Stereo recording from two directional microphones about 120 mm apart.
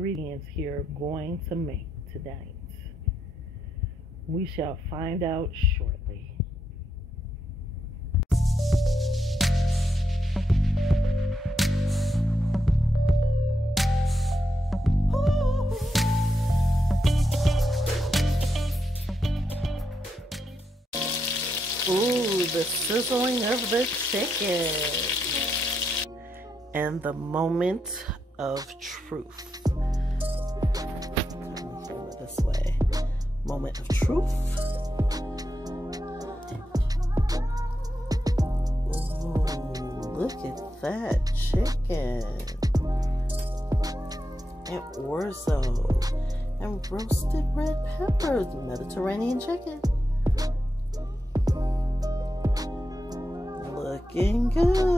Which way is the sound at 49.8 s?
30° right (ahead or behind).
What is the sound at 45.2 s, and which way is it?
Speech, 30° right (ahead or behind).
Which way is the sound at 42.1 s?
30° right (ahead or behind).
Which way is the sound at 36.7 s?
30° right (ahead or behind).